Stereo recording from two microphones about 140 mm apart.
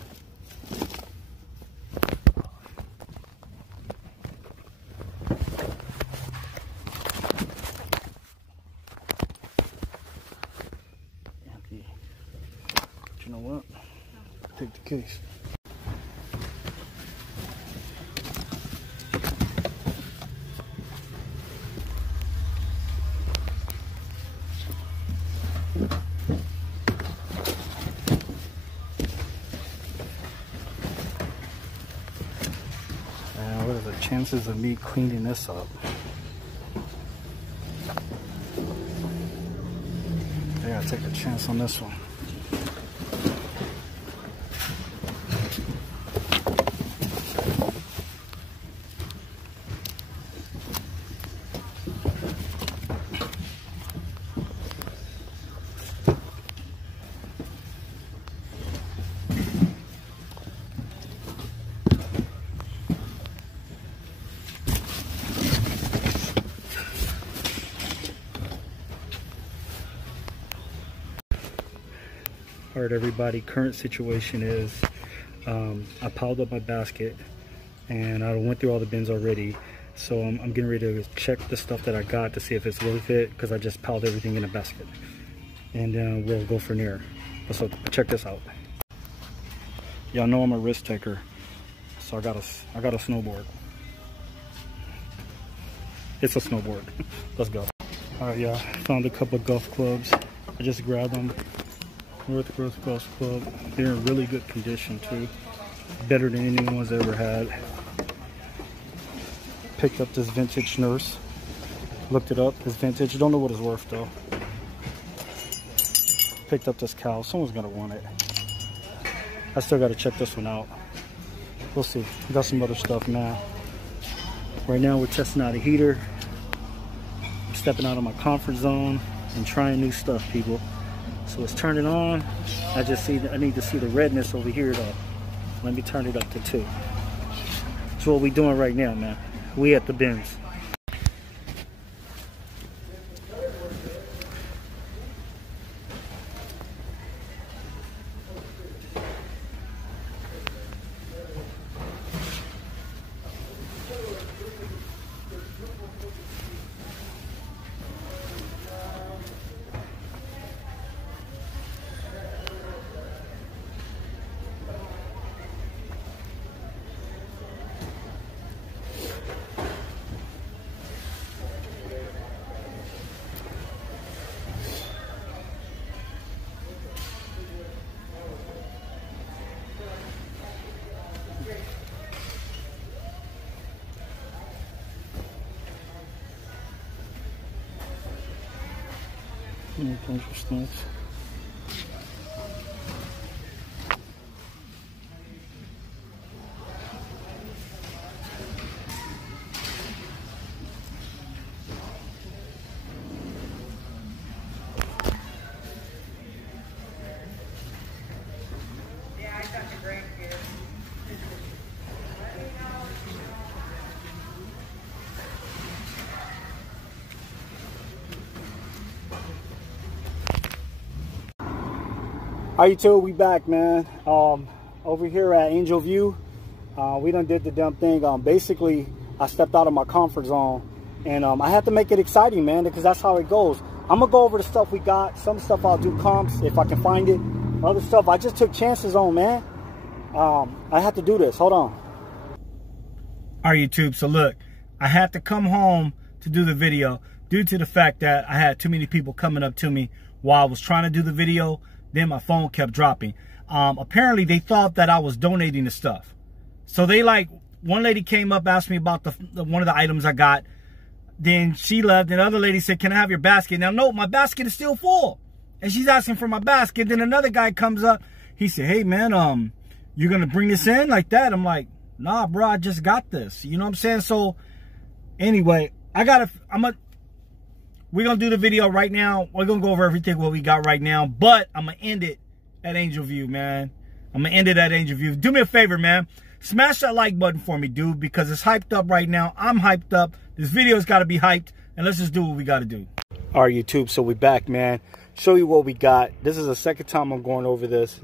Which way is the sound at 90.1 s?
20° right (ahead or behind).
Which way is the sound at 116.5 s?
5° right (ahead or behind).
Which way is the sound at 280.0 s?
15° right (ahead or behind).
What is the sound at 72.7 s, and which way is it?
Speech, centre (ahead or behind).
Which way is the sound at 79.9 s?
5° right (ahead or behind).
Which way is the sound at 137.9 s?
Centre (ahead or behind).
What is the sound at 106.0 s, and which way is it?
Speech, centre (ahead or behind).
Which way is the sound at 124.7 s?
5° right (ahead or behind).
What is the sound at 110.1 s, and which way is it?
Speech, centre (ahead or behind).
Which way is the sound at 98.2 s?
5° right (ahead or behind).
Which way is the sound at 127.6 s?
Centre (ahead or behind).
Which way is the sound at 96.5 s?
5° right (ahead or behind).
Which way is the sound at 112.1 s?
5° right (ahead or behind).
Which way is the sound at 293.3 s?
5° right (ahead or behind).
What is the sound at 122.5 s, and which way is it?
Speech, 5° left (ahead or behind).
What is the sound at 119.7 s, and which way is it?
Speech, 10° right (ahead or behind).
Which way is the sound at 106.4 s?
25° right (ahead or behind).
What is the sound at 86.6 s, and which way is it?
Speech, 5° left (ahead or behind).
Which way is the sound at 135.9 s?
Centre (ahead or behind).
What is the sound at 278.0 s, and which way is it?
Speech, 10° right (ahead or behind).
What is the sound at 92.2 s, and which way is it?
Speech, 5° right (ahead or behind).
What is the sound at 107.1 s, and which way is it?
Speech, 15° right (ahead or behind).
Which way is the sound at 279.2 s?
10° left (ahead or behind).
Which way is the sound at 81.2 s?
5° right (ahead or behind).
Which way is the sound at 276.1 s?
15° right (ahead or behind).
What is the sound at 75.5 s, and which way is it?
Speech, centre (ahead or behind).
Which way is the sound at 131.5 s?
Centre (ahead or behind).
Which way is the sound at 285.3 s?
15° right (ahead or behind).